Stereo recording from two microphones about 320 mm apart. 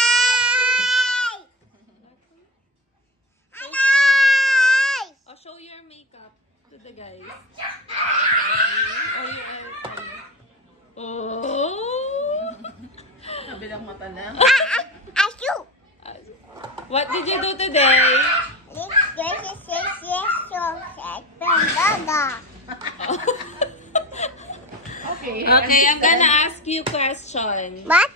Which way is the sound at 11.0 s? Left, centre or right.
Left.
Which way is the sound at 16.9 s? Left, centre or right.
Centre.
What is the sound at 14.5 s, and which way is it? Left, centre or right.
Snicker, centre.